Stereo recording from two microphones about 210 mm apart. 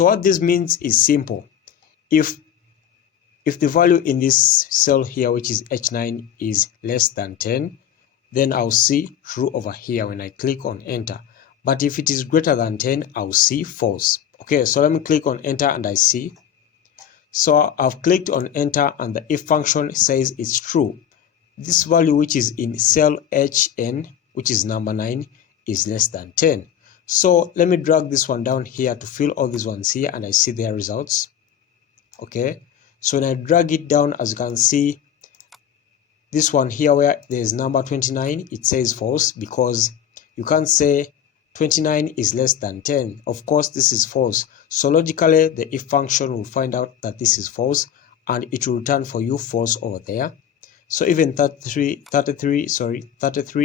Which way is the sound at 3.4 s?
40° left (ahead or behind).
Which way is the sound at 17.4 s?
40° left (ahead or behind).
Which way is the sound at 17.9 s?
40° left (ahead or behind).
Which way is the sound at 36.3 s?
35° left (ahead or behind).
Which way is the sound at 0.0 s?
40° left (ahead or behind).